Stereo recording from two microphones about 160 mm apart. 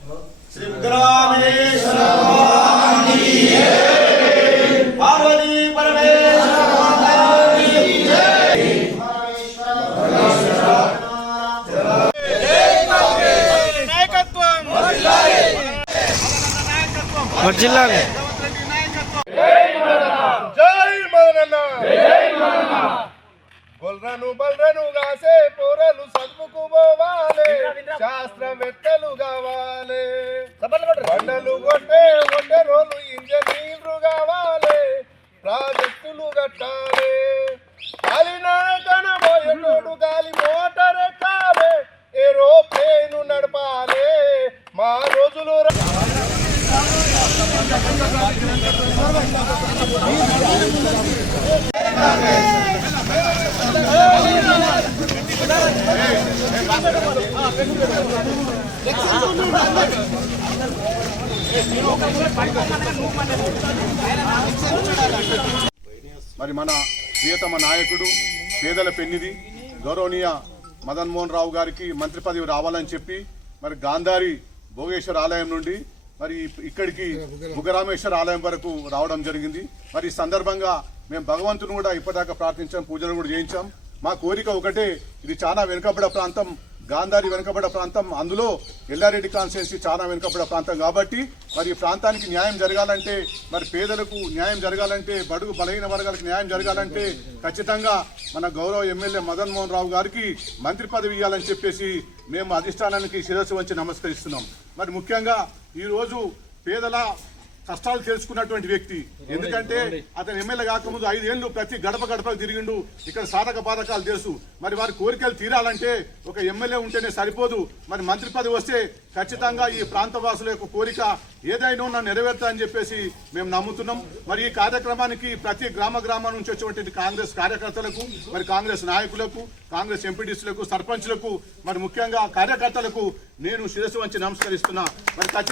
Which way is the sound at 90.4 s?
15° right (ahead or behind).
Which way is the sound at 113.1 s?
20° right (ahead or behind).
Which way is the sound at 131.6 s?
10° right (ahead or behind).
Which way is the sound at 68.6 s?
10° right (ahead or behind).